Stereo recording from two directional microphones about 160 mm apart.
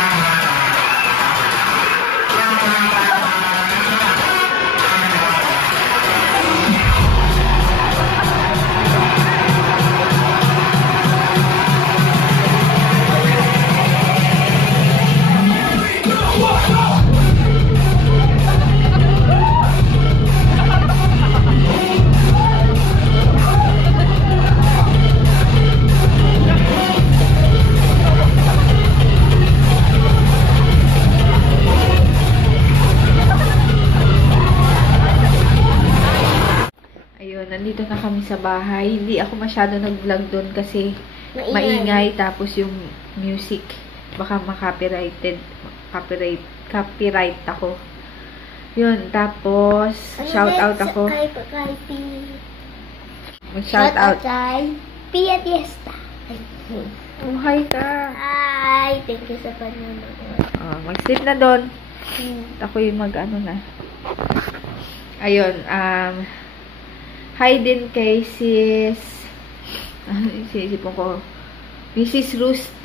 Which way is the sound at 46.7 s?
10° left (ahead or behind).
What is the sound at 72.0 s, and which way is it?
Speech, 10° left (ahead or behind).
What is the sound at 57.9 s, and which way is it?
Child singing, 10° left (ahead or behind).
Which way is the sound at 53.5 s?
20° left (ahead or behind).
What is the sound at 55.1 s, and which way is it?
A child's voice, 5° left (ahead or behind).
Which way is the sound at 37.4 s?
10° left (ahead or behind).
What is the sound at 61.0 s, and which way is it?
Speech, 10° left (ahead or behind).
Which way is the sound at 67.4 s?
10° left (ahead or behind).